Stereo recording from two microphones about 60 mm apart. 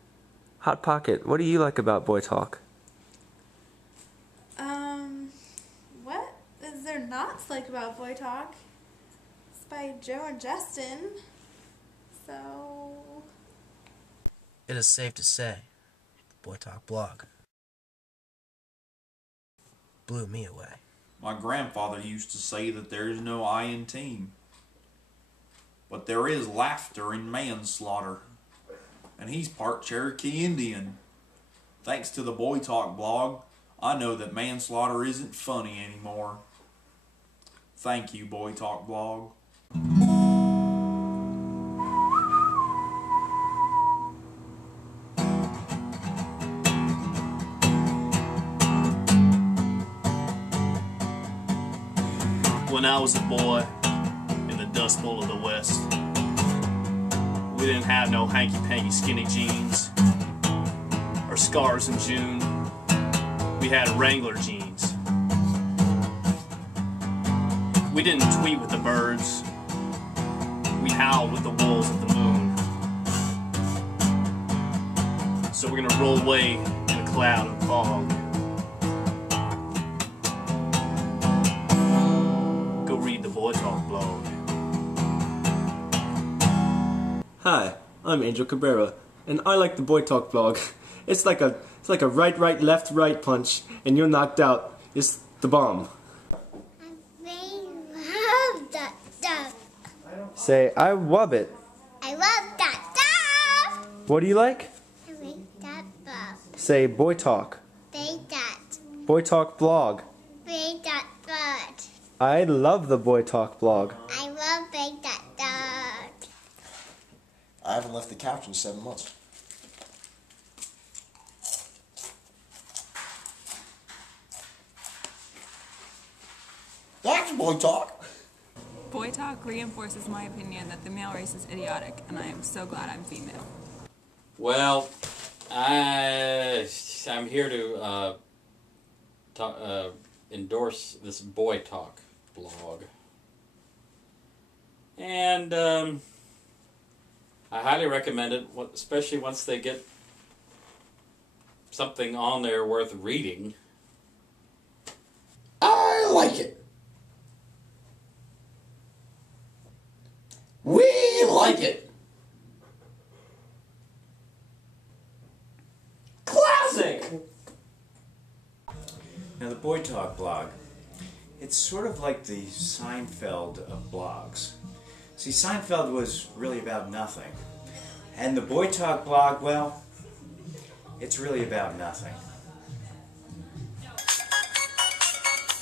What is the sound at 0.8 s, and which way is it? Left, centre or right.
Speech, centre.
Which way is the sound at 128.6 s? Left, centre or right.
Centre.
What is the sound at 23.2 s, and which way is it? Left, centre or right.
Speech, centre.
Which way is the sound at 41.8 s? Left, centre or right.
Centre.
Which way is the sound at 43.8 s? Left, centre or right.
Centre.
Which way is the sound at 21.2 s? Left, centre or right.
Centre.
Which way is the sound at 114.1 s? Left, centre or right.
Centre.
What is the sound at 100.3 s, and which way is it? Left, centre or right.
Speech, centre.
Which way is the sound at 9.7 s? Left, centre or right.
Centre.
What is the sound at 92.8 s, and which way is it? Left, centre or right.
Speech, right.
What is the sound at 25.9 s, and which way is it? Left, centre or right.
Speech, centre.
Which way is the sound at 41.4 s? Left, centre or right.
Left.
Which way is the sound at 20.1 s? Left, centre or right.
Centre.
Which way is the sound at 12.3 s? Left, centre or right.
Centre.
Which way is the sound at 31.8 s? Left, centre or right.
Centre.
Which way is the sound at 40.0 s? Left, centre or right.
Centre.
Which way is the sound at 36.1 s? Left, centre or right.
Left.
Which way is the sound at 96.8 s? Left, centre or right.
Centre.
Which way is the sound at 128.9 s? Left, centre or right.
Centre.